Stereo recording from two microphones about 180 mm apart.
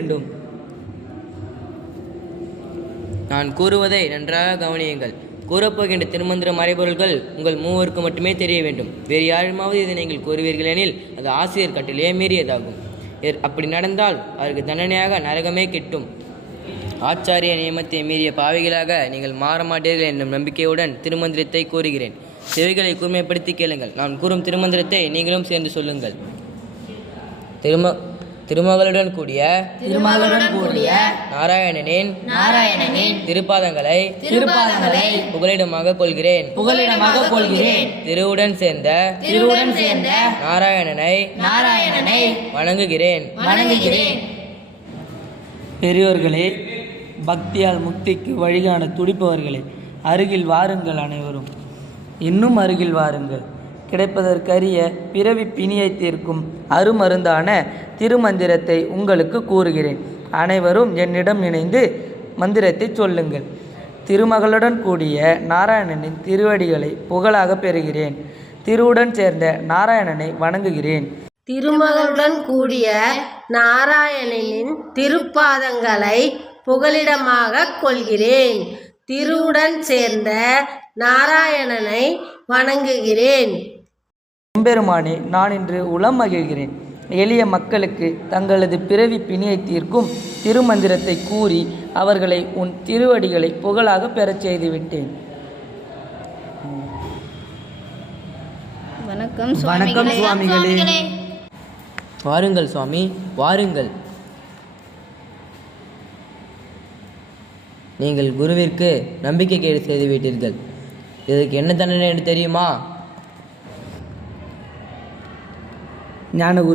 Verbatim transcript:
வேண்டும். நான் கூறுவதை நன்றாக கவனியுங்கள். கூறப்போகின்ற திருமந்திர மறைபொருள்கள் உங்கள் மூவருக்கு மட்டுமே தெரிய வேண்டும். வேறு யாருமாவது இதை நீங்கள் கூறுவீர்கள் எனில் அது ஆசிரியர் கட்டளையே மீறியதாகும். அப்படி நடந்தால் அதற்கு தண்டனையாக நரகமே கிட்டும். ஆச்சாரிய நியமத்தை மீறிய பாவிகளாக நீங்கள் மாற மாட்டீர்கள் என்னும் நம்பிக்கையுடன் திருமந்திரத்தை கூறுகிறேன். செவிகளை கூர்மைப்படுத்தி கேளுங்கள். நான் கூறும் திருமந்திரத்தை நீங்களும் சேர்ந்து சொல்லுங்கள். திரும திருமகளுடன் கூடிய திருமகளுடன் கூடிய நாராயணனின் நாராயணனின் திருப்பாதங்களை திருப்பாதங்களை புகலிடமாக கொள்கிறேன் புகலிடமாக கொள்கிறேன். திருவுடன் சேர்ந்த திருவுடன் சேர்ந்த நாராயணனை நாராயணனை வணங்குகிறேன் வணங்குகிறேன். பெரியோர்களே, பக்தியால் முக்திக்கு வழிகாண துடிப்பவர்களே, அருகில் வாருங்கள். அனைவரும் இன்னும் அருகில் வாருங்கள். கிடைப்பதற்கரிய பிறவி பிணியை தீர்க்கும் அருமருந்தான திருமந்திரத்தை உங்களுக்கு கூறுகிறேன். அனைவரும் என்னிடம் இணைந்து மந்திரத்தை சொல்லுங்கள். திருமகளுடன் கூடிய நாராயணனின் திருவடிகளை புகழாக பெறுகிறேன். திருவுடன் சேர்ந்த நாராயணனை வணங்குகிறேன். திருமகளுடன் கூடிய நாராயணனின் திருப்பாதங்களை புகலிடமாக கொள்கிறேன். திருவுடன் சேர்ந்த நாராயணனை வணங்குகிறேன். எம்பெருமானே, நான் இன்று உளம் மகிழ்கிறேன். எளிய மக்களுக்கு தங்களது பிறவி பிணியை தீர்க்கும் திருமந்திரத்தை கூறி அவர்களை உன் திருவடிகளை புகழாக பெறச் செய்துவிட்டேன். வணக்கம் வணக்கம் சுவாமிகளே. வாருங்கள் சுவாமி, வாருங்கள். நீங்கள் குருவிற்கு நம்பிக்கை கேடு செய்துவிட்டீர்கள். இதற்கு என்ன தண்டனை என்று தெரியுமா? ஞான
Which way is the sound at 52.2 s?
25° right (ahead or behind).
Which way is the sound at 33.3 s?
35° right (ahead or behind).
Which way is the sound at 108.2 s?
20° right (ahead or behind).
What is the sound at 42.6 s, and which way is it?
Speech, 30° right (ahead or behind).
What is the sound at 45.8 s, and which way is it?
Speech, 30° right (ahead or behind).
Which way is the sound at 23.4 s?
50° right (ahead or behind).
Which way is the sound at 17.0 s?
40° right (ahead or behind).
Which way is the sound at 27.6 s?
25° right (ahead or behind).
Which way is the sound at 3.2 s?
55° right (ahead or behind).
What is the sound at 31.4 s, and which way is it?
Speech, 35° right (ahead or behind).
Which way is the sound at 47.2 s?
30° right (ahead or behind).